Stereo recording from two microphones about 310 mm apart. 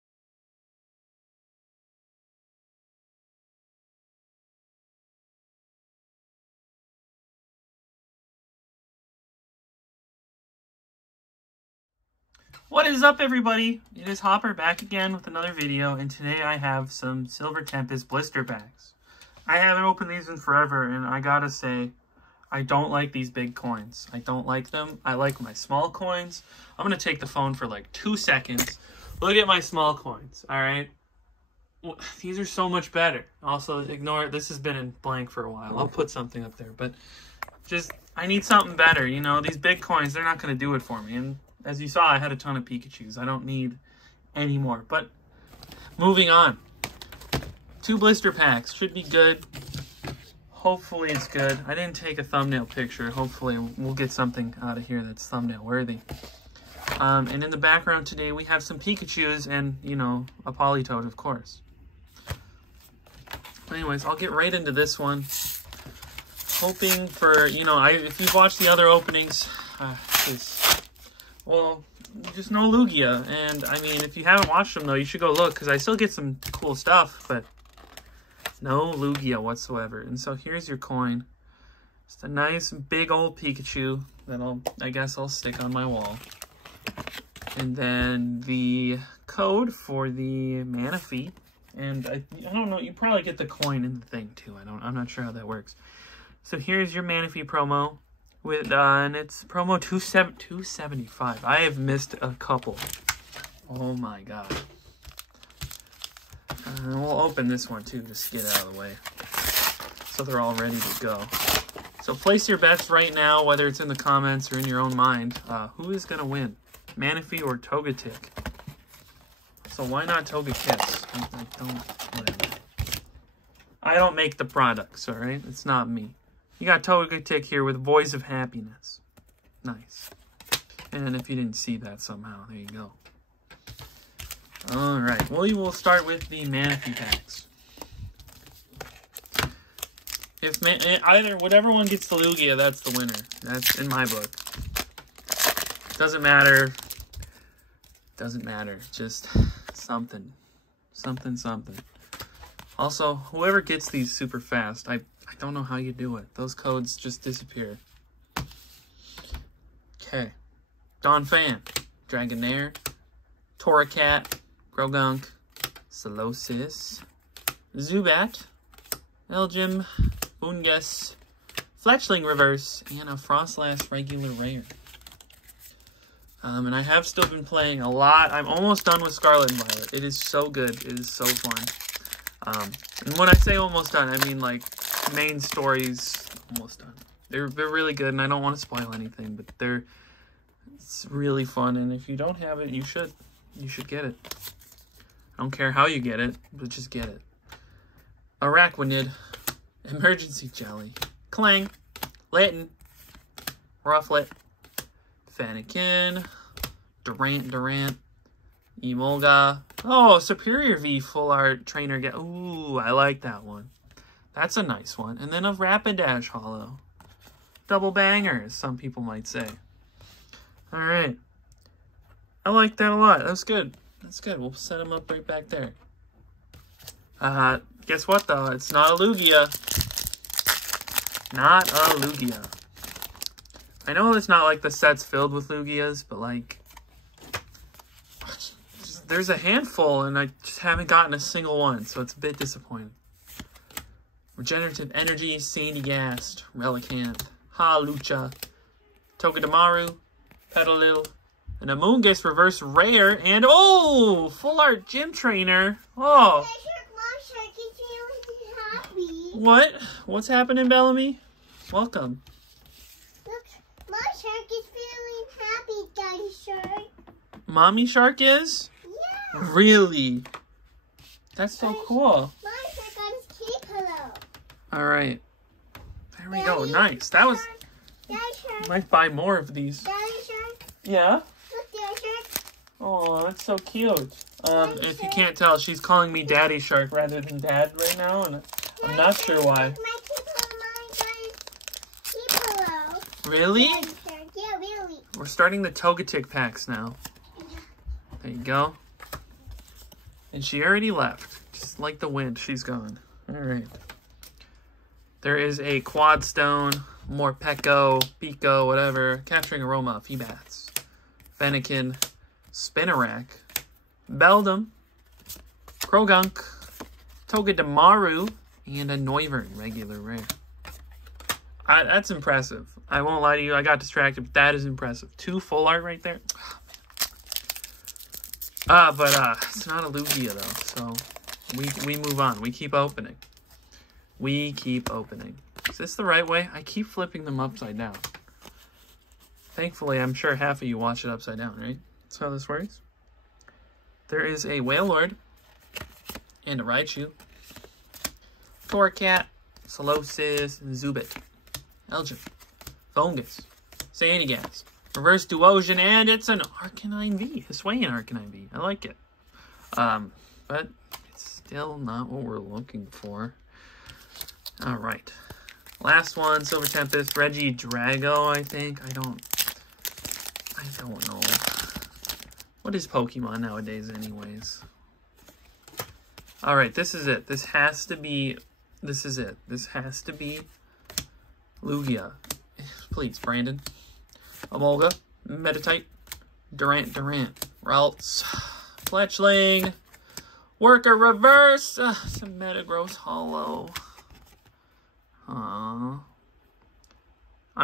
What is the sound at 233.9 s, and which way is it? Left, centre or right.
Speech, centre.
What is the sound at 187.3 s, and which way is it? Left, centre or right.
Speech, centre.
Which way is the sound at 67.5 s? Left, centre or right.
Centre.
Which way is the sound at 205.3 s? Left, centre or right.
Centre.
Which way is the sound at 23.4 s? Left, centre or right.
Centre.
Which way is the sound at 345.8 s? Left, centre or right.
Centre.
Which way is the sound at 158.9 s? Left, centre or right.
Centre.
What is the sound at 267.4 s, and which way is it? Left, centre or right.
Speech, centre.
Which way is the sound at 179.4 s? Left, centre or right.
Centre.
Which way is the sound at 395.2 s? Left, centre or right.
Centre.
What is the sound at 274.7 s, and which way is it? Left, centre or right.
Speech, centre.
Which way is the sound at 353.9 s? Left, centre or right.
Centre.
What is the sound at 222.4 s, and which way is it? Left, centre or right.
Speech, centre.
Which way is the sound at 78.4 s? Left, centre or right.
Centre.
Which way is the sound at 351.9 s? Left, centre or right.
Centre.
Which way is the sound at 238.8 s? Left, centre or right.
Centre.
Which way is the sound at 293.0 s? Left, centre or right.
Centre.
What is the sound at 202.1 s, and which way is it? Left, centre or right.
Typing, centre.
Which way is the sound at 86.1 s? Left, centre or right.
Centre.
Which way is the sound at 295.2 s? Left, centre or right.
Centre.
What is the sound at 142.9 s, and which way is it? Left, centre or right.
Crumpling, centre.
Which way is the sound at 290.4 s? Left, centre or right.
Centre.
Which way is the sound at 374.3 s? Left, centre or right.
Centre.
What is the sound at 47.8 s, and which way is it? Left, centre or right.
Speech, centre.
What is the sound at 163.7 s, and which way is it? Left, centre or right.
Speech, centre.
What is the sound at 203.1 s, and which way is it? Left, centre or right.
Camera, centre.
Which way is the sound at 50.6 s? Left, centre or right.
Centre.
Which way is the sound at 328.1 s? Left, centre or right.
Centre.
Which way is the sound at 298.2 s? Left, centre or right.
Centre.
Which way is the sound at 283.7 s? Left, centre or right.
Right.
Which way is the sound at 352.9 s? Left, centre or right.
Centre.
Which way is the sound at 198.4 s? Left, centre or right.
Centre.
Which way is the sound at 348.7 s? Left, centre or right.
Centre.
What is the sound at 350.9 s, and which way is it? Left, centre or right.
Computer keyboard, centre.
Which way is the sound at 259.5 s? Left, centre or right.
Centre.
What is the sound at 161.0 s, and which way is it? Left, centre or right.
Speech, centre.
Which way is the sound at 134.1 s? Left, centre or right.
Centre.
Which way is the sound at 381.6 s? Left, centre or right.
Centre.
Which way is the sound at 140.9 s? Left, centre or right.
Centre.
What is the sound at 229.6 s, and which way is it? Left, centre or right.
Crumpling, centre.